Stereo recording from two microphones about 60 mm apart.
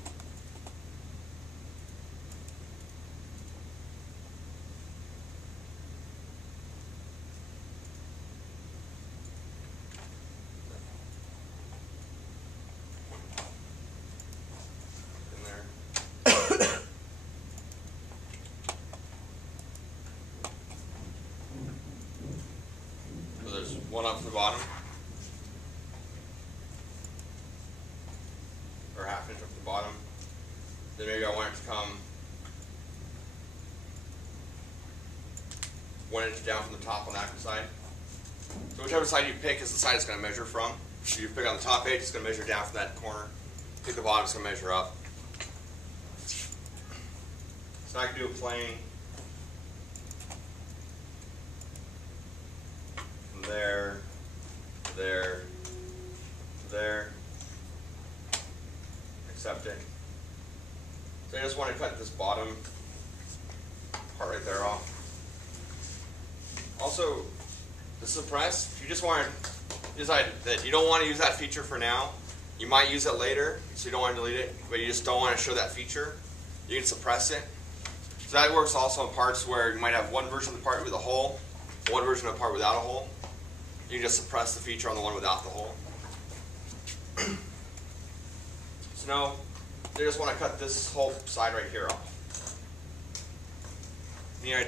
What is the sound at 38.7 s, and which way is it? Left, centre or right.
Speech, centre.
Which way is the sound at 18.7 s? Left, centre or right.
Right.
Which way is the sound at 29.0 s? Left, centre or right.
Centre.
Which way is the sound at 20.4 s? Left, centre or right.
Right.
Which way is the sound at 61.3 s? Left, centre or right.
Centre.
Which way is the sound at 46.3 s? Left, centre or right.
Centre.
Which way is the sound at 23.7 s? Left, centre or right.
Centre.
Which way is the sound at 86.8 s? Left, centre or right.
Centre.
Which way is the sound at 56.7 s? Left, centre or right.
Centre.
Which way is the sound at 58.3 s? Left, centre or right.
Centre.